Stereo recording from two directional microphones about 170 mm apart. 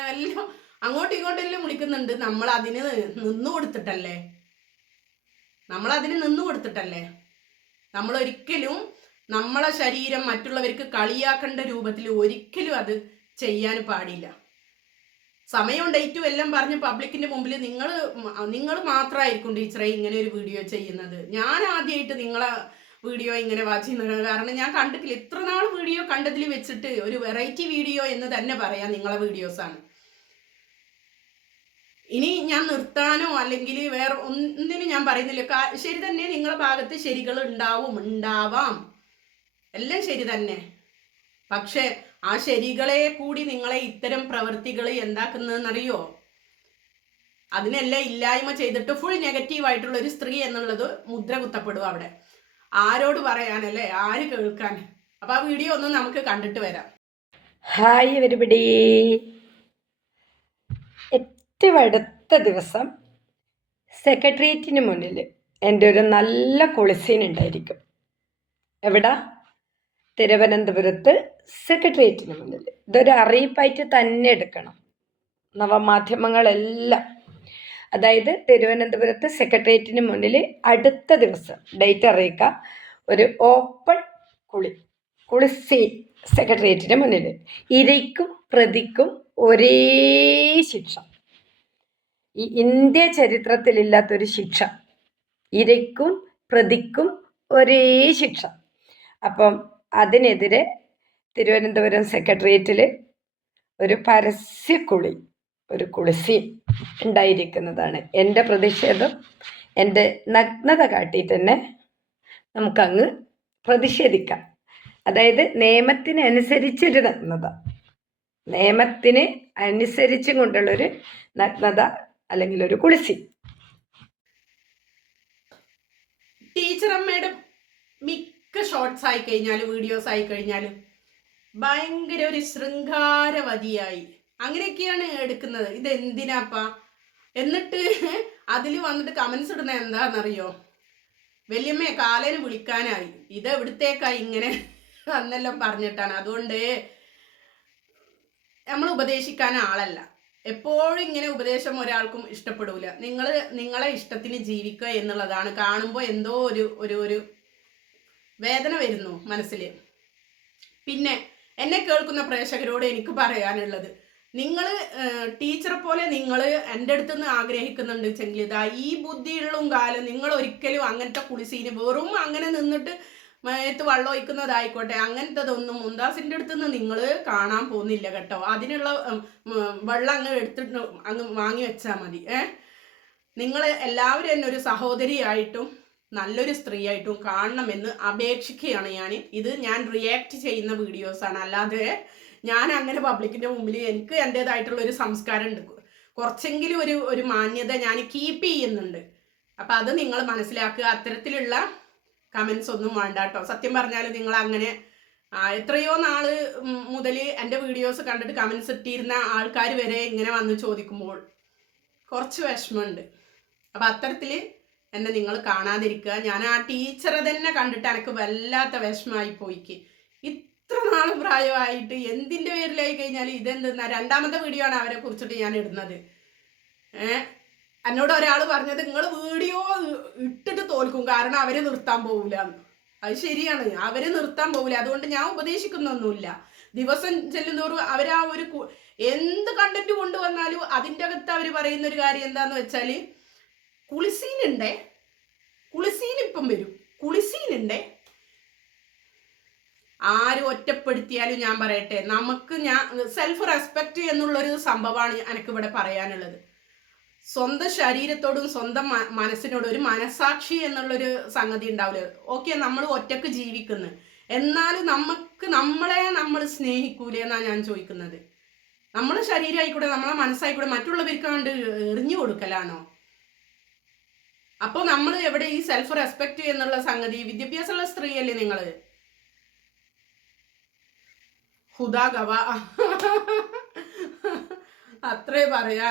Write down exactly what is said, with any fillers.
എല്ലാം അങ്ങോട്ടും ഇങ്ങോട്ടെല്ലാം വിളിക്കുന്നുണ്ട്. നമ്മൾ അതിന് നിന്ന് കൊടുത്തിട്ടല്ലേ നമ്മളതിന് നിന്ന് കൊടുത്തിട്ടല്ലേ നമ്മളൊരിക്കലും നമ്മളെ ശരീരം മറ്റുള്ളവർക്ക് കളിയാക്കേണ്ട രൂപത്തിൽ ഒരിക്കലും അത് ചെയ്യാൻ പാടില്ല. സമയവും ഡേറ്റും എല്ലാം പറഞ്ഞ് പബ്ലിക്കിന്റെ മുമ്പിൽ നിങ്ങൾ നിങ്ങൾ മാത്രമായിരിക്കും ടീച്ചറെ ഇങ്ങനെ ഒരു വീഡിയോ ചെയ്യുന്നത്. ഞാൻ ആദ്യമായിട്ട് നിങ്ങളെ വീഡിയോ ഇങ്ങനെ വാച്ച് ചെയ്യുന്നത്. കാരണം ഞാൻ കണ്ടിട്ടില്ല, ഇത്ര നാൾ വീഡിയോ കണ്ടതിൽ വെച്ചിട്ട് ഒരു വെറൈറ്റി വീഡിയോ എന്ന് തന്നെ പറയാം നിങ്ങളെ വീഡിയോസാണ്. ഇനി ഞാൻ നിർത്താനോ അല്ലെങ്കിൽ വേറെ ഒന്നിനും ഞാൻ പറയുന്നില്ല. ശരി തന്നെ, നിങ്ങളുടെ ഭാഗത്ത് ശരികൾ ഉണ്ടാവും ഉണ്ടാവാം എല്ലാം ശരി തന്നെ. പക്ഷെ ആ ശരികളെ കൂടി നിങ്ങളെ ഇത്തരം പ്രവൃത്തികൾ എന്താക്കുന്നതെന്നറിയോ? അതിനെല്ലാം ഇല്ലായ്മ ചെയ്തിട്ട് ഫുൾ നെഗറ്റീവായിട്ടുള്ള ഒരു സ്ത്രീ എന്നുള്ളത് മുദ്ര കുത്തപ്പെടും അവിടെ. ആരോട് പറയാനല്ലേ, ആര് കേൾക്കാൻ? അപ്പൊ ആ വീഡിയോ ഒന്ന് നമുക്ക് കണ്ടിട്ട് വരാം. Hi everybody. ഏറ്റവും അടുത്ത ദിവസം സെക്രട്ടേറിയറ്റിന് മുന്നിൽ എൻ്റെ ഒരു നല്ല കുളിസീൻ ഉണ്ടായിരിക്കും. എവിടെ? തിരുവനന്തപുരത്ത് സെക്രട്ടേറിയറ്റിന് മുന്നിൽ. ഇതൊരു അറിയിപ്പായിട്ട് തന്നെ എടുക്കണം നവമാധ്യമങ്ങളെല്ലാം. അതായത് തിരുവനന്തപുരത്ത് സെക്രട്ടേറിയറ്റിന് മുന്നിൽ അടുത്ത ദിവസം ഡേറ്റ് അറിയിക്കാം, ഒരു ഓപ്പൺ കുളി കുളിസീൻ സെക്രട്ടേറിയറ്റിന് മുന്നിൽ. ഇരയ്ക്കും പ്രതിക്കും ഒരേ ശിക്ഷ. ഈ ഇന്ത്യ ചരിത്രത്തിലില്ലാത്തൊരു ശിക്ഷ. ഇരയ്ക്കും പ്രതിക്കും ഒരേ ശിക്ഷ. അപ്പം അതിനെതിരെ തിരുവനന്തപുരം സെക്രട്ടേറിയറ്റിൽ ഒരു പരസ്യക്കുളി, ഒരു കുളിസീൻ ഉണ്ടായിരിക്കുന്നതാണ്. എൻ്റെ പ്രതിഷേധം, എൻ്റെ നഗ്നത കാട്ടിയിട്ട് തന്നെ നമുക്കങ്ങ് പ്രതിഷേധിക്കാം. അതായത് നിയമത്തിനനുസരിച്ചൊരു നഗ്നത, നിയമത്തിന് അനുസരിച്ചും കൊണ്ടുള്ളൊരു നഗ്നത അല്ലെങ്കിൽ ഒരു കുളിസീൻ. ടീച്ചറമ്മയുടെ മിക്ക ഷോർട്സ് ആയി കഴിഞ്ഞാലും വീഡിയോസ് ആയി കഴിഞ്ഞാലും ഭയങ്കര ഒരു ശൃംഗാരവതിയായി അങ്ങനെയൊക്കെയാണ് എടുക്കുന്നത്. ഇതെന്തിനാപ്പാ? എന്നിട്ട് അതിൽ വന്നിട്ട് കമൻസ് ഇടുന്നത് എന്താണെന്നറിയോ? വല്യമ്മയെ കാലേന് വിളിക്കാനായി, ഇത് എവിടത്തേക്കായി ഇങ്ങനെ അന്നെല്ലാം പറഞ്ഞിട്ടാണ്. അതുകൊണ്ട് നമ്മൾ ഉപദേശിക്കാൻ ആളല്ല. എപ്പോഴും ഇങ്ങനെ ഉപദേശം ഒരാൾക്കും ഇഷ്ടപ്പെടൂല. നിങ്ങൾ നിങ്ങളെ ഇഷ്ടത്തിന് ജീവിക്കുക എന്നുള്ളതാണ്. കാണുമ്പോൾ എന്തോ ഒരു ഒരു ഒരു വേദന വരുന്നു മനസ്സിൽ. പിന്നെ എന്നെ കേൾക്കുന്ന പ്രേക്ഷകരോട് എനിക്ക് പറയാനുള്ളത്, നിങ്ങൾ ടീച്ചറെ പോലെ നിങ്ങൾ എൻ്റെ അടുത്ത് നിന്ന് ആഗ്രഹിക്കുന്നുണ്ട് വെച്ചെങ്കിൽ ഇതാ ഈ ബുദ്ധിയുള്ളും കാലം നിങ്ങൾ ഒരിക്കലും അങ്ങനത്തെ കുളിസീന് വെറും അങ്ങനെ നിന്നിട്ട് മേത്ത് വെള്ളം ഒഴിക്കുന്നതായിക്കോട്ടെ അങ്ങനത്തതൊന്നും മുന്താസിൻ്റെ അടുത്ത് നിന്ന് നിങ്ങൾ കാണാൻ പോകുന്നില്ല കേട്ടോ. അതിനുള്ള വെള്ളം അങ്ങ് എടുത്തിട്ട് അങ്ങ് വാങ്ങി വെച്ചാൽ മതി. ഏഹ് നിങ്ങൾ എല്ലാവരും എന്നെ ഒരു സഹോദരിയായിട്ടും നല്ലൊരു സ്ത്രീയായിട്ടും കാണണമെന്ന് അപേക്ഷിക്കുകയാണ് ഞാൻ. ഇത് ഞാൻ റിയാക്ട് ചെയ്യുന്ന വീഡിയോസാണ്, അല്ലാതെ ഞാൻ അങ്ങനെ പബ്ലിക്കിൻ്റെ മുമ്പിൽ എനിക്ക് എൻ്റേതായിട്ടുള്ള ഒരു സംസ്കാരം ഉണ്ട്. കുറച്ചെങ്കിലും ഒരു ഒരു മാന്യത ഞാൻ കീപ്പ് ചെയ്യുന്നുണ്ട്. അപ്പം അത് നിങ്ങൾ മനസ്സിലാക്കുക. അത്തരത്തിലുള്ള കമൻസ് ഒന്നും വേണ്ട കേട്ടോ. സത്യം പറഞ്ഞാൽ നിങ്ങൾ അങ്ങനെ എത്രയോ നാൾ മുതൽ എൻ്റെ വീഡിയോസ് കണ്ടിട്ട് കമൻസ് ഇട്ടിരുന്ന ആൾക്കാർ വരെ ഇങ്ങനെ വന്ന് ചോദിക്കുമ്പോൾ കുറച്ച് വിഷമമുണ്ട്. അപ്പം അത്തരത്തിൽ എന്നെ നിങ്ങൾ കാണാതിരിക്കുക. ഞാൻ ആ ടീച്ചറെ തന്നെ കണ്ടിട്ട് എനിക്ക് വല്ലാത്ത വിഷമമായി പോയിക്ക്. ഇത്ര നാളും പ്രായമായിട്ട് എന്തിൻ്റെ പേരിലായി കഴിഞ്ഞാൽ ഇതെന്തെന്നാ രണ്ടാമത്തെ വീഡിയോ ആണ് അവരെ കുറിച്ചിട്ട് ഞാൻ ഇടുന്നത്. ഏഹ് എന്നോട് ഒരാൾ പറഞ്ഞത് നിങ്ങൾ വീഡിയോ ഇട്ടിട്ട് തോൽക്കും, കാരണം അവർ നിർത്താൻ പോകില്ല എന്ന്. അത് ശരിയാണ്, അവർ നിർത്താൻ പോകില്ല. അതുകൊണ്ട് ഞാൻ ഉപദേശിക്കുന്നൊന്നുമില്ല. ദിവസം ചെല്ലുന്നോറും അവർ ആ ഒരു എന്ത് കണ്ടന്റ് കൊണ്ടുവന്നാലും അതിൻ്റെ അകത്ത് അവർ പറയുന്ന ഒരു കാര്യം എന്താന്ന് വെച്ചാൽ, കുളിസീനുണ്ടേ, കുളിസീൻ ഇപ്പം വരും, കുളിസീനുണ്ടേ. ആരും ഒറ്റപ്പെടുത്തിയാലും ഞാൻ പറയട്ടെ, നമുക്ക് ഞാൻ സെൽഫ് റെസ്പെക്റ്റ് എന്നുള്ളൊരു സംഭവമാണ് എനിക്കിവിടെ പറയാനുള്ളത്. സ്വന്തം ശരീരത്തോടും സ്വന്തം മനസ്സിനോടും ഒരു മനസാക്ഷി എന്നുള്ളൊരു സംഗതി ഉണ്ടാവില്ല. ഓക്കെ, നമ്മൾ ഒറ്റക്ക് ജീവിക്കുന്നു, എന്നാലും നമുക്ക് നമ്മളെ നമ്മൾ സ്നേഹിക്കൂലേ എന്നാണ് ഞാൻ ചോദിക്കുന്നത്. നമ്മളെ ശരീരമായിക്കൂടെ നമ്മളെ മനസ്സായിക്കൂടെ മറ്റുള്ളവർക്ക് കണ്ട് എറിഞ്ഞു കൊടുക്കലാണോ? അപ്പോൾ നമ്മൾ എവിടെ ഈ സെൽഫ് റെസ്പെക്റ്റ് എന്നുള്ള സംഗതി? വിദ്യാഭ്യാസമുള്ള സ്ത്രീയല്ലേ നിങ്ങൾ? ഹുദാ ഗവ അത്രേ പറയാ.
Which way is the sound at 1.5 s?
Centre (ahead or behind).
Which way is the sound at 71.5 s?
20° left (ahead or behind).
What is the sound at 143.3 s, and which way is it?
A woman's voice, centre (ahead or behind).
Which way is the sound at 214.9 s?
Centre (ahead or behind).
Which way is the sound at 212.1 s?
Centre (ahead or behind).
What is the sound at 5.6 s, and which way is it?
A woman's voice, 5° right (ahead or behind).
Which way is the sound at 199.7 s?
Centre (ahead or behind).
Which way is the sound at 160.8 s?
Centre (ahead or behind).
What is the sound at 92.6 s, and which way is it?
A woman's voice, 20° left (ahead or behind).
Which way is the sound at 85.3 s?
20° left (ahead or behind).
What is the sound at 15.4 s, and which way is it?
A woman's voice, centre (ahead or behind).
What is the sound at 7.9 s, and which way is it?
A woman's voice, centre (ahead or behind).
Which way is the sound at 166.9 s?
Centre (ahead or behind).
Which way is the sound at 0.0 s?
5° right (ahead or behind).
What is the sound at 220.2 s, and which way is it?
A woman's voice, centre (ahead or behind).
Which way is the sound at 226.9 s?
Centre (ahead or behind).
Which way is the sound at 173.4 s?
Centre (ahead or behind).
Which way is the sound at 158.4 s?
Centre (ahead or behind).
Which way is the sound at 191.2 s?
5° right (ahead or behind).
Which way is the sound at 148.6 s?
Centre (ahead or behind).